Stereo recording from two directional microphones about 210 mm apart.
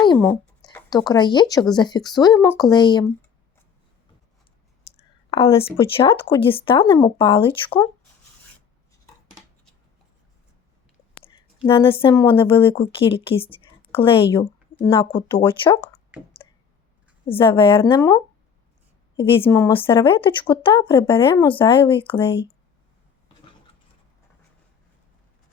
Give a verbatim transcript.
то краєчок зафіксуємо клеєм. Але спочатку дістанемо паличку, нанесемо невелику кількість клею на куточок, завернемо, візьмемо серветочку та приберемо зайвий клей.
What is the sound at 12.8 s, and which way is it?
A woman's voice, 25° left (ahead or behind).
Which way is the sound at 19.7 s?
25° left (ahead or behind).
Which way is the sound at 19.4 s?
15° left (ahead or behind).